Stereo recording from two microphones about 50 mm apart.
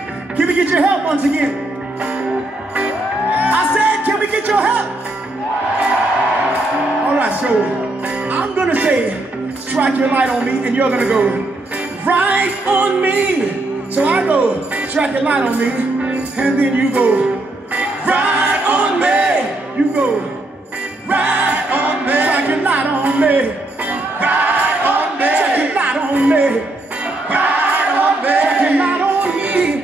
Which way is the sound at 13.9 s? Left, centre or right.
Right.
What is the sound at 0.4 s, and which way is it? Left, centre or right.
Speech, centre.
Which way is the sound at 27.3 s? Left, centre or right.
Right.